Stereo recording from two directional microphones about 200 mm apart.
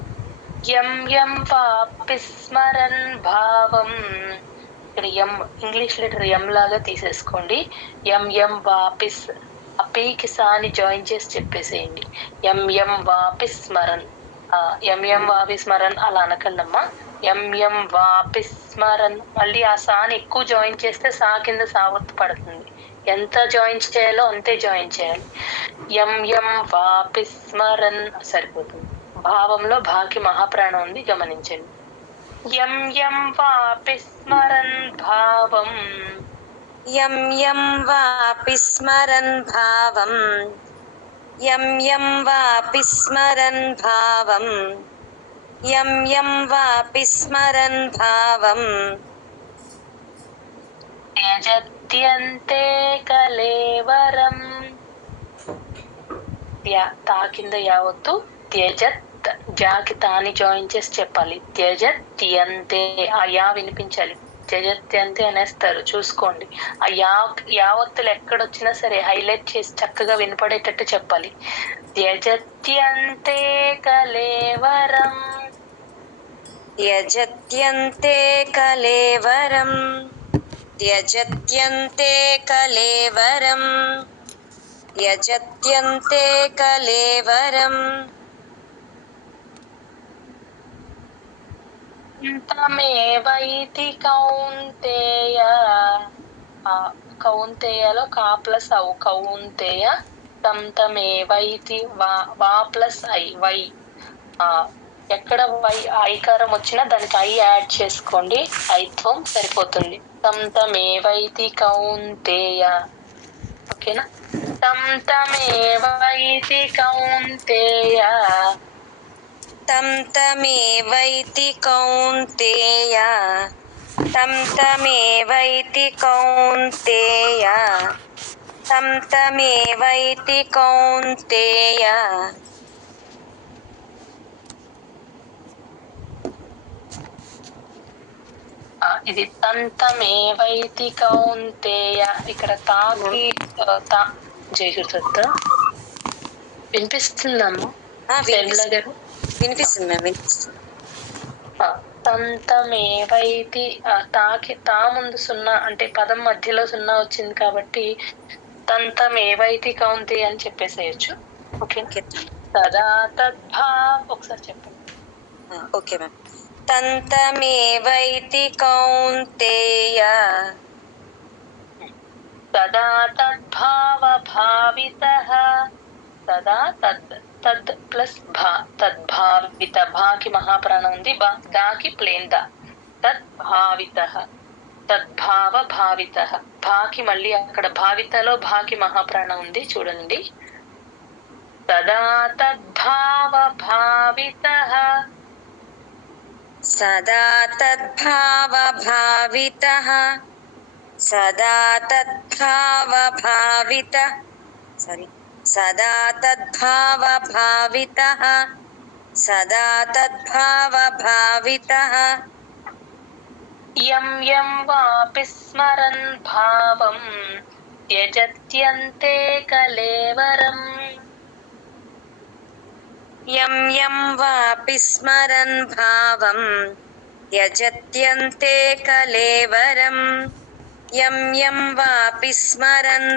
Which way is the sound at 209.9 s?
50° left (ahead or behind).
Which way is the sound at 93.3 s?
50° left (ahead or behind).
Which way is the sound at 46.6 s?
55° left (ahead or behind).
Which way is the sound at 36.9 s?
55° left (ahead or behind).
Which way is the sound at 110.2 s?
45° left (ahead or behind).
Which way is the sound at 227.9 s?
45° left (ahead or behind).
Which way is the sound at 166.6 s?
50° left (ahead or behind).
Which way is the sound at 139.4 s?
45° left (ahead or behind).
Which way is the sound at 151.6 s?
55° left (ahead or behind).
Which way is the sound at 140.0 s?
50° left (ahead or behind).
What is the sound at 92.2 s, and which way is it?
Female singing, 50° left (ahead or behind).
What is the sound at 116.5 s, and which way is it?
A woman's voice, 40° left (ahead or behind).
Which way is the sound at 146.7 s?
50° left (ahead or behind).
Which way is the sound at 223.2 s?
45° left (ahead or behind).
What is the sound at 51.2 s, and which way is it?
A woman's voice, 60° left (ahead or behind).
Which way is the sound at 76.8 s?
55° left (ahead or behind).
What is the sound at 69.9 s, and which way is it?
A woman's voice, 55° left (ahead or behind).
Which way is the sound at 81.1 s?
45° left (ahead or behind).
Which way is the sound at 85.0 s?
50° left (ahead or behind).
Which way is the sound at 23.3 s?
55° left (ahead or behind).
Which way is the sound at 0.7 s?
55° left (ahead or behind).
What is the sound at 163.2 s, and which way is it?
Synthetic singing, 50° left (ahead or behind).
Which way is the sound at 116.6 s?
45° left (ahead or behind).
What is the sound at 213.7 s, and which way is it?
Female singing, 50° left (ahead or behind).